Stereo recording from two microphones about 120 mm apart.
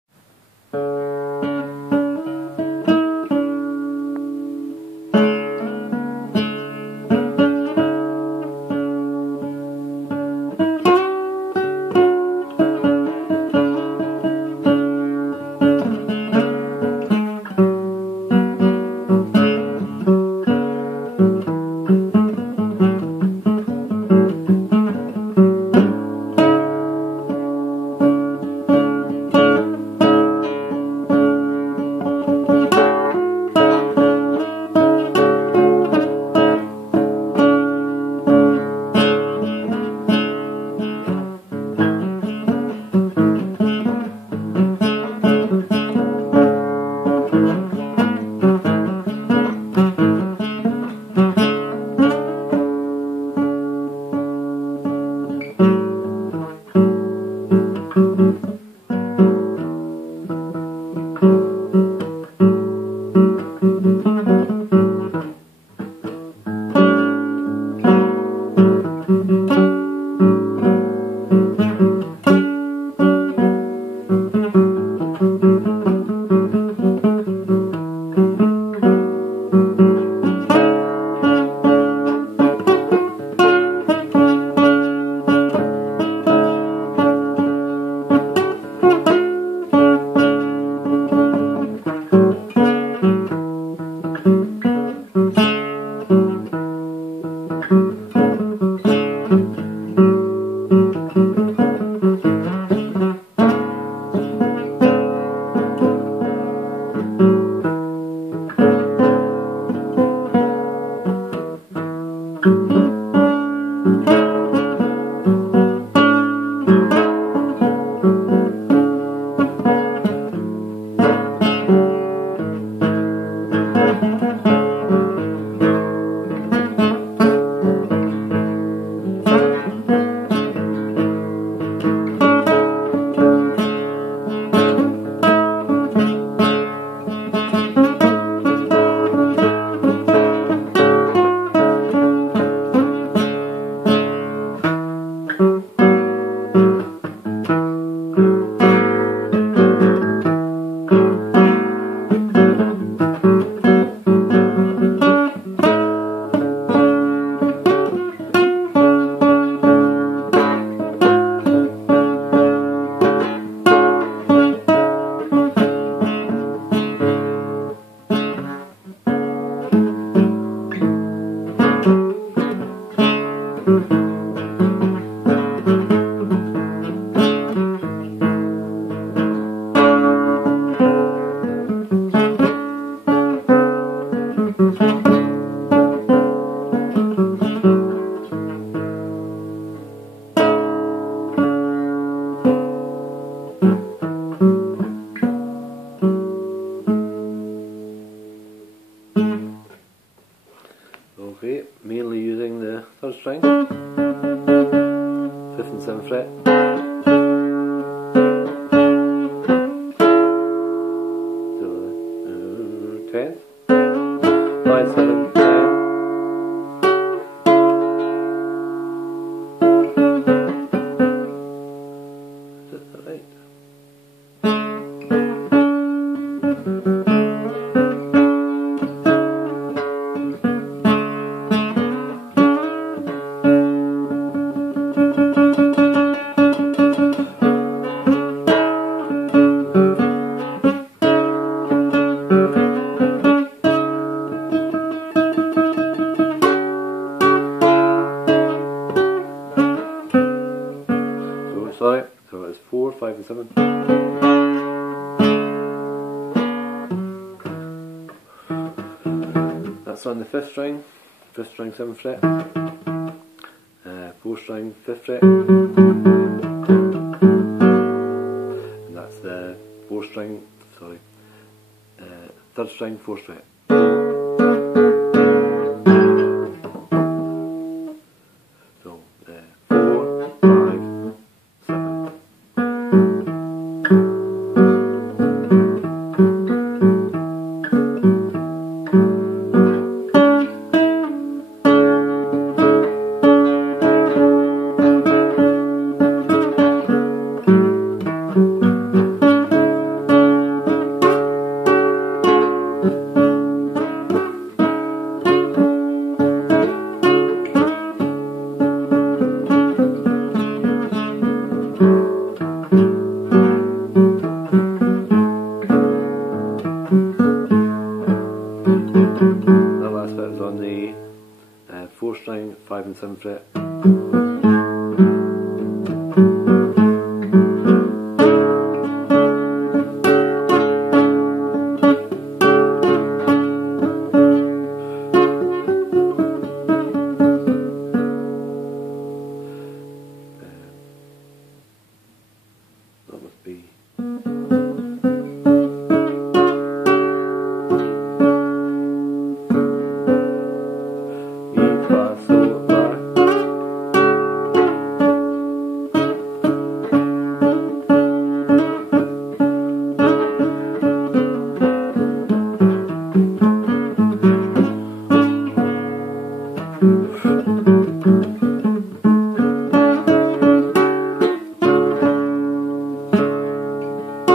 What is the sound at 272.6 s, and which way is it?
Speech, 15° right (ahead or behind).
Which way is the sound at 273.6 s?
35° left (ahead or behind).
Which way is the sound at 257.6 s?
25° left (ahead or behind).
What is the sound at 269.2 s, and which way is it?
Music, 20° left (ahead or behind).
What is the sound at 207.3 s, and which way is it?
Music, 30° left (ahead or behind).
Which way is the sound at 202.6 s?
20° left (ahead or behind).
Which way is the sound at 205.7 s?
20° left (ahead or behind).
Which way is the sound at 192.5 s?
40° left (ahead or behind).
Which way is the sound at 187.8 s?
30° left (ahead or behind).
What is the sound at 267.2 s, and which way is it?
Guitar, 35° left (ahead or behind).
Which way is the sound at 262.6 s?
25° left (ahead or behind).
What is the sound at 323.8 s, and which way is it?
Guitar, 30° left (ahead or behind).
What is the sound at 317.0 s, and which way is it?
Music, 30° left (ahead or behind).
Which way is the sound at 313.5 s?
35° left (ahead or behind).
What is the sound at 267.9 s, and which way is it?
Guitar, 25° left (ahead or behind).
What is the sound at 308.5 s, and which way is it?
Music, 40° left (ahead or behind).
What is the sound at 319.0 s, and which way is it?
Guitar, 30° left (ahead or behind).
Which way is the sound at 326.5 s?
35° left (ahead or behind).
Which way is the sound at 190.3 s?
35° left (ahead or behind).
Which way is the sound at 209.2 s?
40° left (ahead or behind).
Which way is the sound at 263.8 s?
20° left (ahead or behind).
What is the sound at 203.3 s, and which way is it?
Music, 25° left (ahead or behind).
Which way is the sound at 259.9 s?
20° right (ahead or behind).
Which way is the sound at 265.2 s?
35° left (ahead or behind).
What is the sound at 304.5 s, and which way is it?
Music, 30° left (ahead or behind).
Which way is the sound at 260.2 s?
20° right (ahead or behind).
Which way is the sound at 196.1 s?
20° left (ahead or behind).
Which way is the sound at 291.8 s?
25° left (ahead or behind).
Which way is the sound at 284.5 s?
30° left (ahead or behind).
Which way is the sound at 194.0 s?
25° left (ahead or behind).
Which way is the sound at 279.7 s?
30° left (ahead or behind).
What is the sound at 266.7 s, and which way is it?
Music, 40° left (ahead or behind).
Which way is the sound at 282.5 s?
35° left (ahead or behind).